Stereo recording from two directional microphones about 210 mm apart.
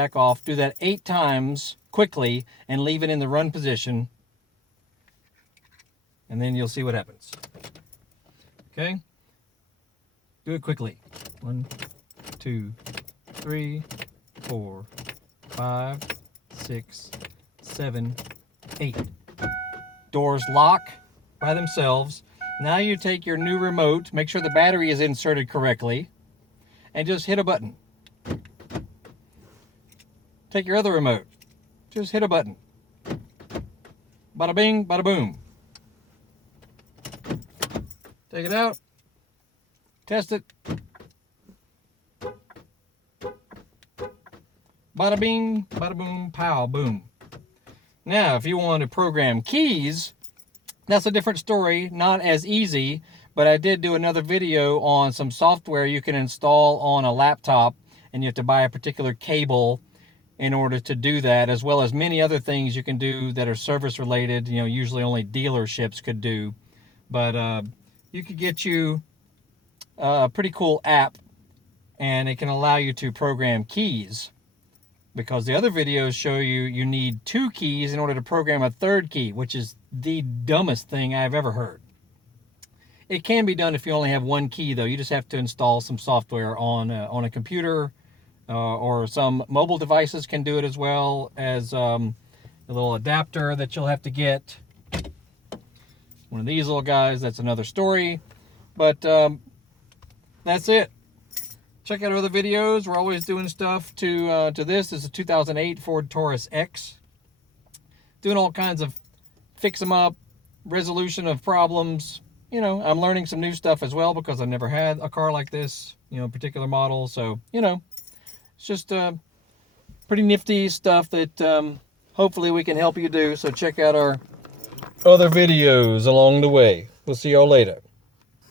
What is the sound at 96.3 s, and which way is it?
Speech, 25° right (ahead or behind).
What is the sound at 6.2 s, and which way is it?
Speech, 25° right (ahead or behind).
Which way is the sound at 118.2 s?
25° right (ahead or behind).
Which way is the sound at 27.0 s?
25° right (ahead or behind).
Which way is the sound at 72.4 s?
30° right (ahead or behind).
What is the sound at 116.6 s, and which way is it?
Speech, 25° right (ahead or behind).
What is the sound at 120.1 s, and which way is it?
Speech, 30° right (ahead or behind).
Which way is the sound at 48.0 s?
30° right (ahead or behind).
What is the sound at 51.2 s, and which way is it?
Speech, 20° right (ahead or behind).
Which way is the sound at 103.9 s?
25° right (ahead or behind).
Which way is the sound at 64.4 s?
25° right (ahead or behind).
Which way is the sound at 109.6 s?
25° right (ahead or behind).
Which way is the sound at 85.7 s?
25° right (ahead or behind).